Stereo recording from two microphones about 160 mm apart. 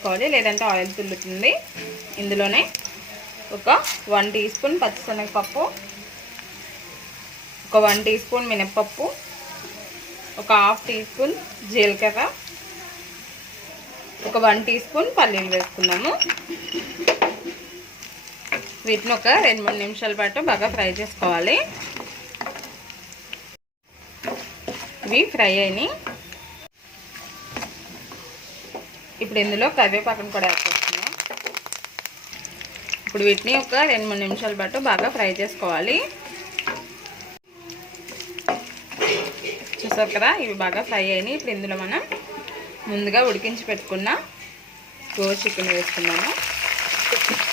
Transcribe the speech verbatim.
వేసుకోవాలి, లేదంటే ఆయిల్ తుల్లుతుంది. ఇందులోనే ఒక వన్ టీ స్పూన్ పచ్చిశనగపప్పు, ఒక వన్ టీ స్పూన్ మినప్పప్పు, ఒక హాఫ్ టీ స్పూన్ జీలకర్ర, ఒక వన్ టీ స్పూన్ పల్లీలు వేసుకున్నాము. వీటిని ఒక రెండు మూడు నిమిషాల పాటు బాగా ఫ్రై చేసుకోవాలి. ఇవి ఫ్రై అయినాయి. ఇప్పుడు ఇందులో కరివేపాకును కూడా యాడ్ చేస్తున్నాం. ఇప్పుడు వీటిని ఒక రెండు మూడు నిమిషాల పాటు బాగా ఫ్రై చేసుకోవాలి. చూసారు కదా, ఇవి బాగా ఫ్రై అయినాయి. ఇప్పుడు ఇందులో మనం ముందుగా ఉడికించి పెట్టుకున్న గోరు చికెన్ వేసుకున్నాము.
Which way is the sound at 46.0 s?
15° right (ahead or behind).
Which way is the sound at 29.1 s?
5° left (ahead or behind).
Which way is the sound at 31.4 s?
20° right (ahead or behind).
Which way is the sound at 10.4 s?
Centre (ahead or behind).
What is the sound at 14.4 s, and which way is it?
Speech, 5° left (ahead or behind).